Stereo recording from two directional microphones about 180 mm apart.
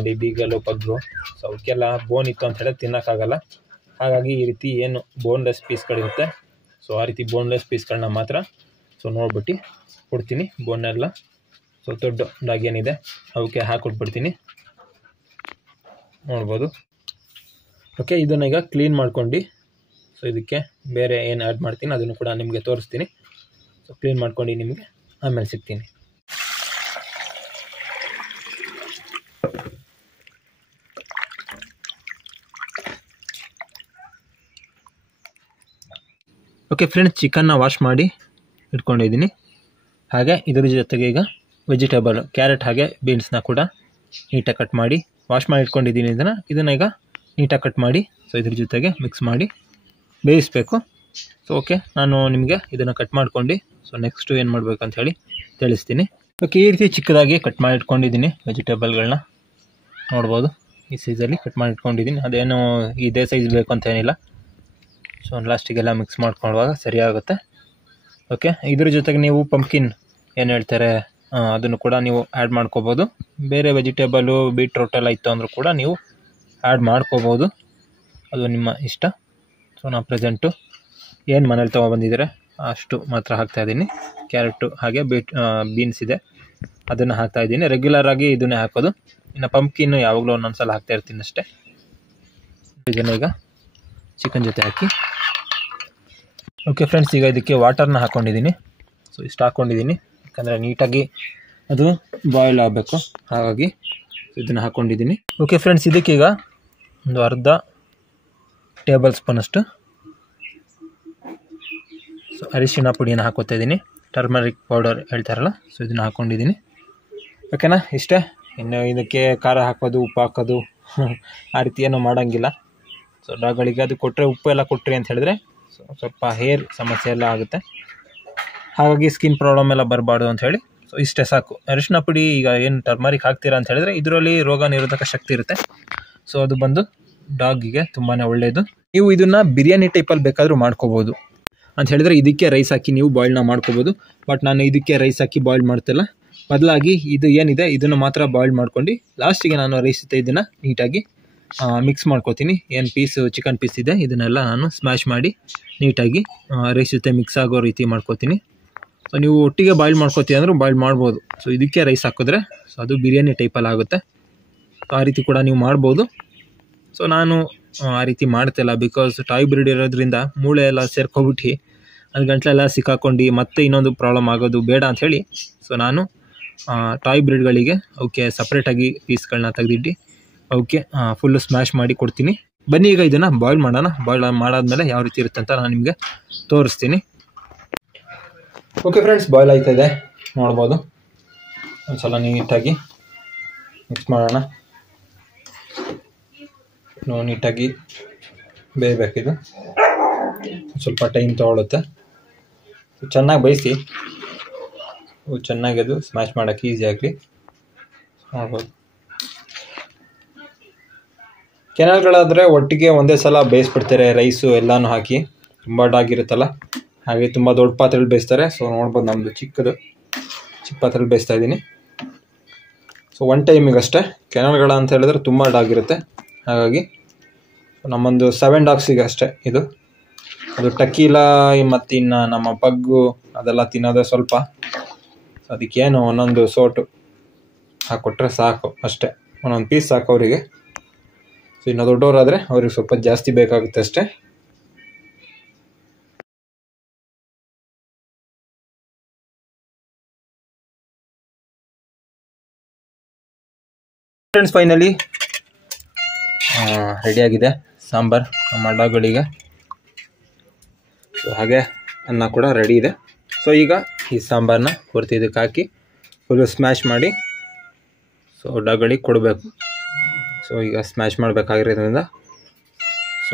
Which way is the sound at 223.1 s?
5° right (ahead or behind).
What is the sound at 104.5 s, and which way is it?
Speech, 10° right (ahead or behind).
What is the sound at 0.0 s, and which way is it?
Speech, 35° right (ahead or behind).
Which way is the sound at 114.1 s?
Centre (ahead or behind).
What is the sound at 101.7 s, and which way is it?
Speech, 55° right (ahead or behind).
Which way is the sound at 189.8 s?
15° right (ahead or behind).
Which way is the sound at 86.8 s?
25° right (ahead or behind).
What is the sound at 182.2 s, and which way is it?
A man's voice, 5° right (ahead or behind).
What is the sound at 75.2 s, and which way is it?
Speech, 10° right (ahead or behind).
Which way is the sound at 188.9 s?
15° right (ahead or behind).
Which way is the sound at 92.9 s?
10° right (ahead or behind).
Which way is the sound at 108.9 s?
5° left (ahead or behind).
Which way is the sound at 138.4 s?
10° right (ahead or behind).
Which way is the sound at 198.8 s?
10° right (ahead or behind).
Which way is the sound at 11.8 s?
30° right (ahead or behind).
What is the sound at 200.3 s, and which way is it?
A man's voice, 5° right (ahead or behind).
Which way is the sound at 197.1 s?
5° right (ahead or behind).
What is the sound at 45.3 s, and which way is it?
Speech, centre (ahead or behind).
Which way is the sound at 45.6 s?
Centre (ahead or behind).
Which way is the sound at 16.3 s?
35° right (ahead or behind).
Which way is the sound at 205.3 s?
5° right (ahead or behind).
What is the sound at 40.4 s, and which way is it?
Speech, 5° right (ahead or behind).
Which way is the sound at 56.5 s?
30° right (ahead or behind).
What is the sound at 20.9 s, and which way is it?
Speech, 15° right (ahead or behind).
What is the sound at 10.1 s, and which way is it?
Speech, 35° right (ahead or behind).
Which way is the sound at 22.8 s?
10° right (ahead or behind).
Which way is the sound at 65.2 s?
25° right (ahead or behind).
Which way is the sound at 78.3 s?
25° right (ahead or behind).